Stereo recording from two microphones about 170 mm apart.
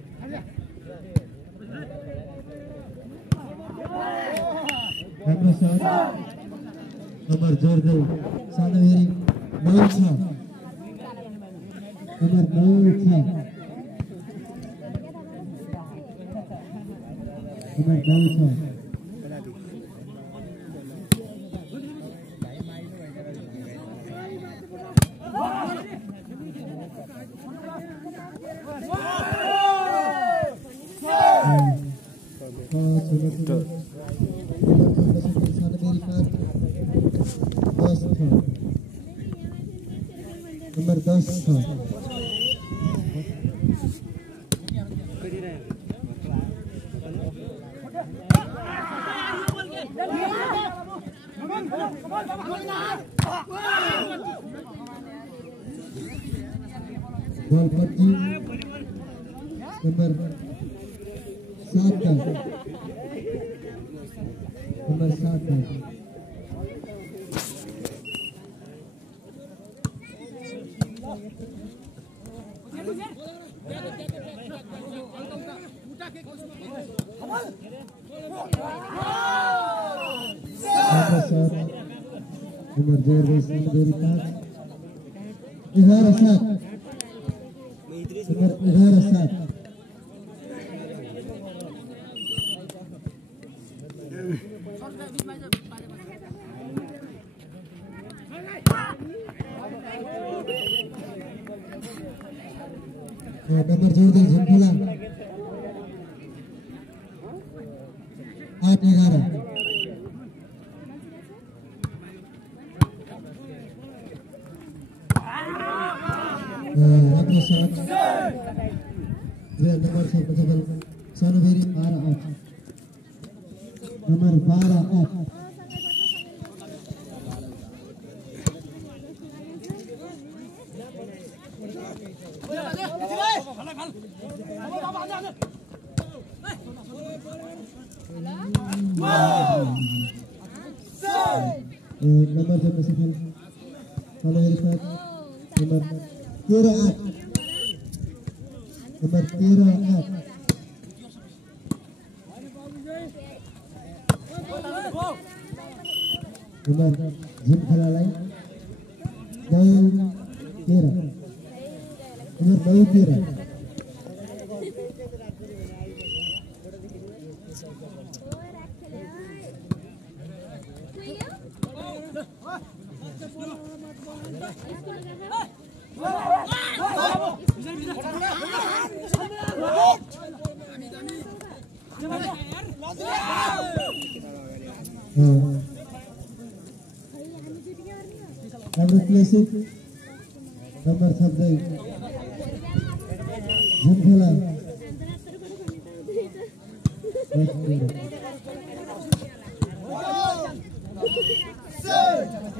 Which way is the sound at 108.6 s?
75° left (ahead or behind).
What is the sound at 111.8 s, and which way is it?
Basketball bounce, 25° left (ahead or behind).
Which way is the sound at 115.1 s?
10° left (ahead or behind).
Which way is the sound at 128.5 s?
80° right.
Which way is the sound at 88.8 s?
70° left (ahead or behind).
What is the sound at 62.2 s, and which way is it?
Chatter, 40° left (ahead or behind).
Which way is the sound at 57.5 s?
70° left (ahead or behind).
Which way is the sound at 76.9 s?
20° right (ahead or behind).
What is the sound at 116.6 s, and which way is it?
Speech, 70° left (ahead or behind).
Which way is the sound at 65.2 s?
65° left (ahead or behind).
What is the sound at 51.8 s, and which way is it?
Chatter, 10° right (ahead or behind).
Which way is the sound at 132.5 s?
15° right (ahead or behind).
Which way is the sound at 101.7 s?
10° right (ahead or behind).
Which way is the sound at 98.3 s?
30° left (ahead or behind).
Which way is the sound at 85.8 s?
60° left (ahead or behind).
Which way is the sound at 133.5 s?
Centre (ahead or behind).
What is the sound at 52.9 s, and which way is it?
Speech, 10° right (ahead or behind).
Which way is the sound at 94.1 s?
5° right (ahead or behind).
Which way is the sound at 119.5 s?
60° left (ahead or behind).